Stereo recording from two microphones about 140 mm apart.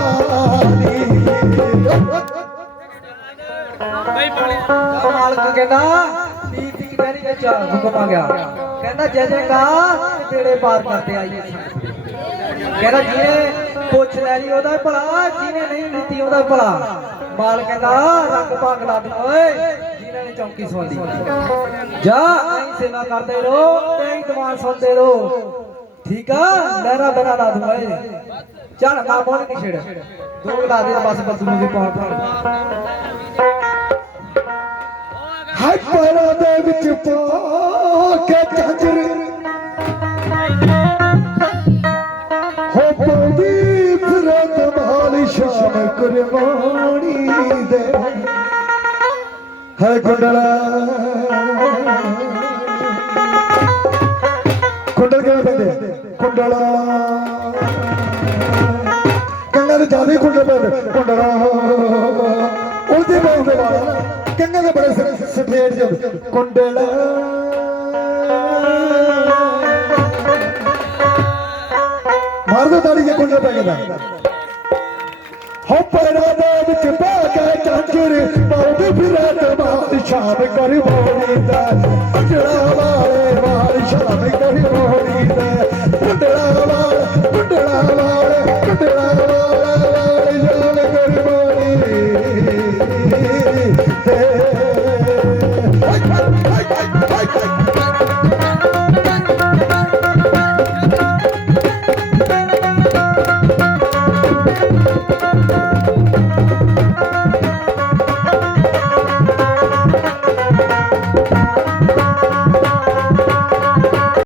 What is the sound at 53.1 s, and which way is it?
Music, 20° right (ahead or behind).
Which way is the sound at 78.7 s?
20° right (ahead or behind).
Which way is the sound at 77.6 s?
20° right (ahead or behind).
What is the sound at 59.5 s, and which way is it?
A man's voice, 20° right (ahead or behind).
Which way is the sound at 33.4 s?
20° right (ahead or behind).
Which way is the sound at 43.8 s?
20° right (ahead or behind).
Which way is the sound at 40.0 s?
15° right (ahead or behind).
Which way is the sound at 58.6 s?
20° right (ahead or behind).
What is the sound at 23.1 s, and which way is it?
A man's voice, 20° right (ahead or behind).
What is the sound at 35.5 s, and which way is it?
A man's voice, 20° right (ahead or behind).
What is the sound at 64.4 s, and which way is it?
Music, 20° right (ahead or behind).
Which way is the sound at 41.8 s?
30° right (ahead or behind).